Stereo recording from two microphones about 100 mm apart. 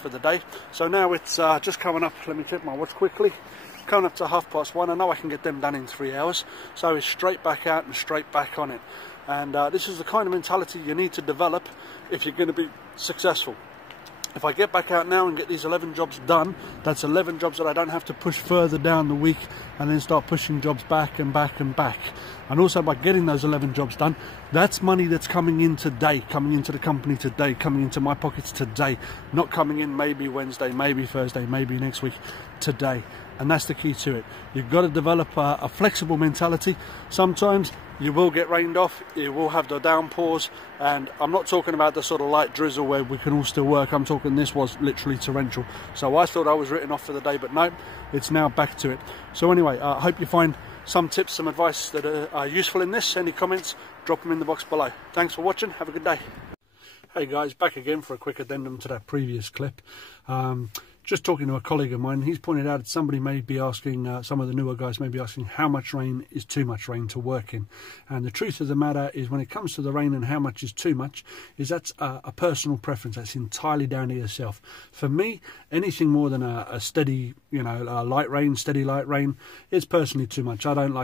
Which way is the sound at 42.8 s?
45° left (ahead or behind).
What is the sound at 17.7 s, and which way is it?
Speech, 40° left (ahead or behind).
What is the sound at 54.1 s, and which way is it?
Speech, 45° left (ahead or behind).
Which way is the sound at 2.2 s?
25° right (ahead or behind).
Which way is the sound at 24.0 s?
55° left (ahead or behind).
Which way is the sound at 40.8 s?
45° left (ahead or behind).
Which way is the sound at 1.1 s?
25° left (ahead or behind).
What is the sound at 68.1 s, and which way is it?
Speech, 55° left (ahead or behind).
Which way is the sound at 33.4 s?
50° left (ahead or behind).